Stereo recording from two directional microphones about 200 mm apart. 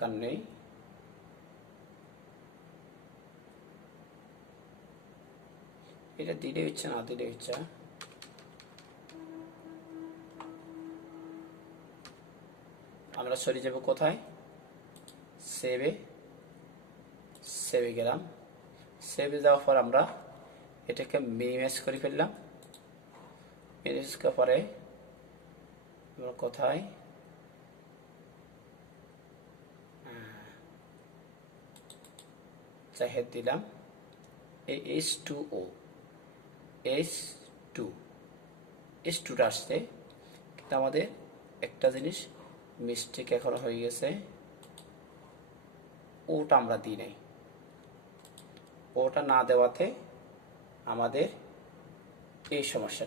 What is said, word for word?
कन्नी এটা দিলে হচ্ছে না দিলে হচ্ছে আমরা চলে যাব কোথায় সেভে সেভে গেলাম সেভে যাওয়ার পর আমরা এটাকে মিনিমাইজ করে ফেললাম মিনিমাইজ করার পরে আমরা কোথায় চাহিদা দিলাম এইচ টু ও এইচ টু এইচ টু টা আসছে কিন্তু আমাদের একটা জিনিস মিস্টেক এখন হয়ে গেছে ওটা আমরা দিই নাই ওটা না দেওয়াতে আমাদের এই সমস্যা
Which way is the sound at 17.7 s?
55° right (ahead or behind).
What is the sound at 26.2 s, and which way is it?
Speech, 55° right (ahead or behind).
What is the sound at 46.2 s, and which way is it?
Speech, 55° right (ahead or behind).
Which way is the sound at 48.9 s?
55° right (ahead or behind).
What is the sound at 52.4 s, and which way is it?
Speech, 55° right (ahead or behind).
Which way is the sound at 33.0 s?
55° right (ahead or behind).